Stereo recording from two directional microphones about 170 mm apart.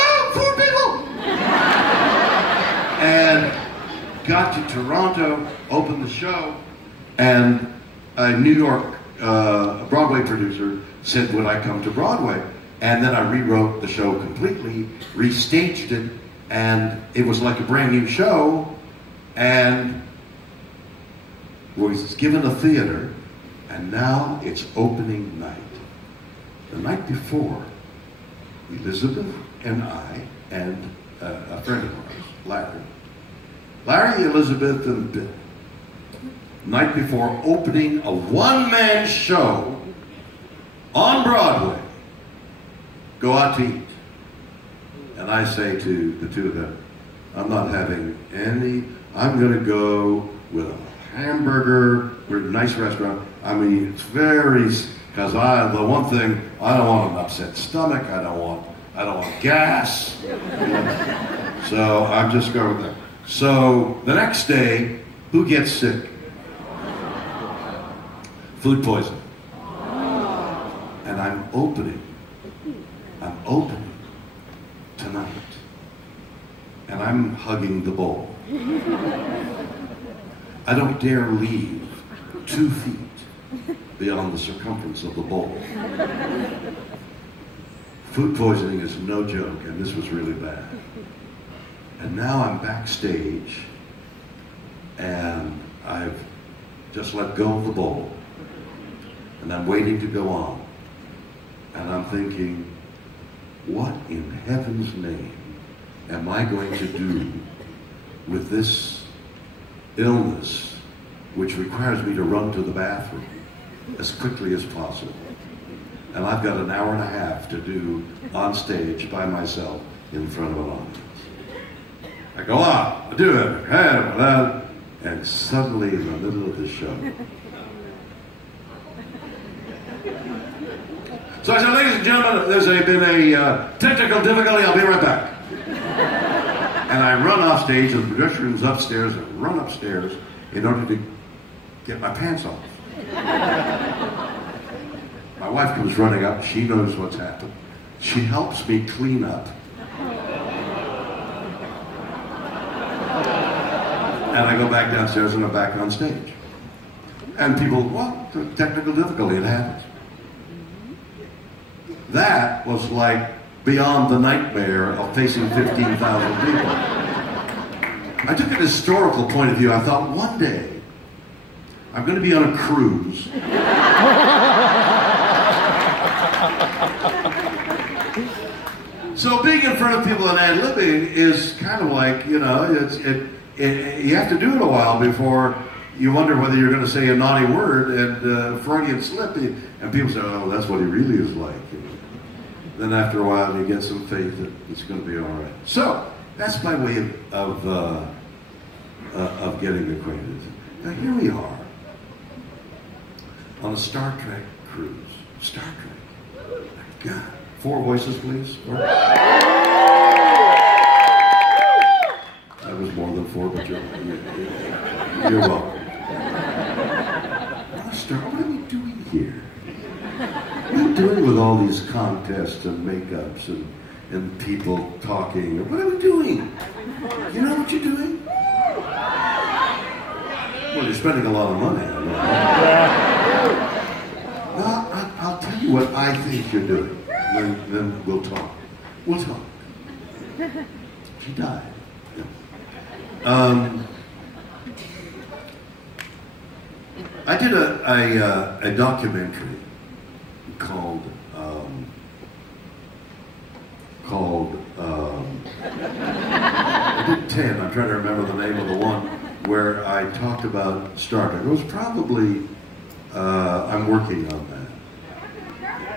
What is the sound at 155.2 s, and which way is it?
A man's voice, 15° right (ahead or behind).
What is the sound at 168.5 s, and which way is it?
A man's voice, 15° right (ahead or behind).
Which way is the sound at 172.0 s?
15° right (ahead or behind).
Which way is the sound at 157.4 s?
15° right (ahead or behind).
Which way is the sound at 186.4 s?
15° right (ahead or behind).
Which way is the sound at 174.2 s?
45° left (ahead or behind).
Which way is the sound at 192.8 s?
15° right (ahead or behind).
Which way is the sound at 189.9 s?
15° right (ahead or behind).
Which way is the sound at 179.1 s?
15° right (ahead or behind).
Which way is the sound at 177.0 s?
45° left (ahead or behind).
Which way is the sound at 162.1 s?
15° right (ahead or behind).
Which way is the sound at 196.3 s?
15° right (ahead or behind).